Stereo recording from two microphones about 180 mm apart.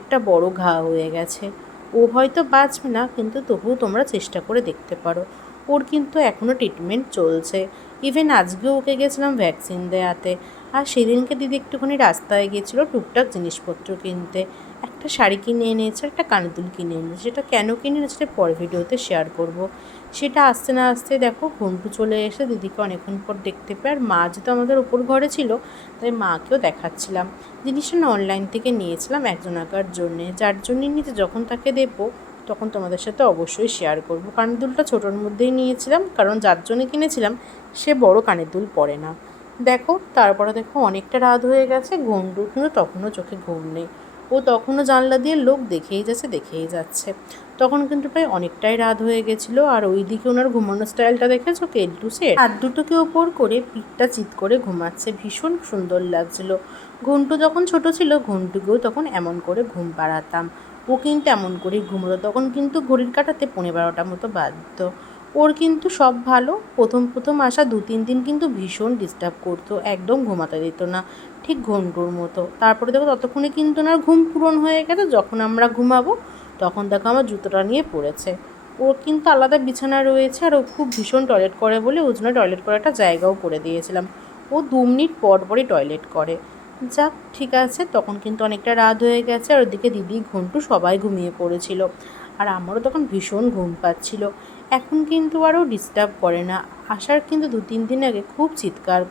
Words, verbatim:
একটা বড় ঘা হয়ে গেছে। ও হয়তো বাঁচবে না, কিন্তু তবুও তোমরা চেষ্টা করে দেখতে পারো। ওর কিন্তু এখনও ট্রিটমেন্ট চলছে। ইভেন আজকেও ওকে গেছিলাম ভ্যাকসিন দেওয়াতে। আর সেদিনকে দিদি একটুখানি রাস্তায় গেছিলো টুকটাক জিনিসপত্র কিনতে। একটা শাড়ি কিনে এনেছে, একটা কানের কিনে এনেছে। সেটা কেন কিনে এনেছে সেটা পরের ভিডিওতে শেয়ার করব। সেটা আসতে না আসতে দেখো ঘন্টু চলে এসে দিদিকে অনেকক্ষণ পর দেখতে পেয়ে, আর মা যেহেতু আমাদের ওপর ঘরে ছিল তাই মাকেও দেখাচ্ছিলাম। জিনিসটা না অনলাইন থেকে নিয়েছিলাম একজনাকার জন্যে, যার জন্যে নিতে যখন তাকে দেবো তখন তোমাদের সাথে অবশ্যই শেয়ার করব। কানের দুলটা ছোটোর মধ্যেই নিয়েছিলাম, কারণ যার জন্য কিনেছিলাম সে বড় কানের দুল পরে না। দেখো তারপরে দেখো অনেকটা রাত হয়ে গেছে, ঘন্টুর কিন্তু তখনও চোখে ঘুম নেই। ও তখনও জানলা দিয়ে লোক দেখেই যাচ্ছে দেখেই যাচ্ছে। তখন কিন্তু প্রায় অনেকটাই রাত হয়ে গেছিলো। আর ওই দিকে ওনার ঘুমানোর স্টাইলটা দেখেছো, কেলটু সেট হাত দুটোকে ওপর করে পিঠটা চিৎ করে ঘুমাচ্ছে, ভীষণ সুন্দর লাগছিলো। ঘন্টু যখন ছোট ছিল ঘন্টুকেও তখন এমন করে ঘুম পাড়াতাম, ও কিন্তু এমন করেই ঘুমোতো। তখন কিন্তু ঘড়ির কাঁটাতে পনেরো বারোটা মতো বাজতো। ওর কিন্তু সব ভালো। প্রথম প্রথম আসা দু তিন দিন কিন্তু ভীষণ ডিস্টার্ব করতো, একদম ঘুমাতে দিত না, ঠিক ঘন্টুর মতো। তারপরে দেখো ততক্ষণে কিন্তু ওনার ঘুম পূরণ হয়ে গেছে। যখন আমরা ঘুমাবো তখন দেখো আমার জুতোটা নিয়ে পড়েছে। ওর কিন্তু আলাদা বিছানা রয়েছে, আর ও খুব ভীষণ টয়লেট করে বলে ওর জন্য টয়লেট করার একটা জায়গাও করে দিয়েছিলাম। ও দু মিনিট পর পরই টয়লেট করে। যাক ঠিক আছে, তখন কিন্তু অনেকটা রাত হয়ে গেছে। আর ওদিকে দিদি ঘন্টু সবাই ঘুমিয়ে পড়েছিল, আর আমারও তখন ভীষণ ঘুম পাচ্ছিল। এখন কিন্তু আরও ডিস্টার্ব করে না। আসার কিন্তু দু তিন দিন আগে খুব চিৎকার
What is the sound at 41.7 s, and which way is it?
A woman's voice, 5° right (ahead or behind).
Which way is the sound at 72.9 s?
5° left (ahead or behind).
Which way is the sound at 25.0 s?
Centre (ahead or behind).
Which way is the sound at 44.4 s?
Centre (ahead or behind).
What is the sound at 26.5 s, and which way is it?
A woman's voice, 5° left (ahead or behind).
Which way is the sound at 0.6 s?
5° left (ahead or behind).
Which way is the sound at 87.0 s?
5° left (ahead or behind).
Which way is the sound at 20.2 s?
5° left (ahead or behind).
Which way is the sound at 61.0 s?
5° left (ahead or behind).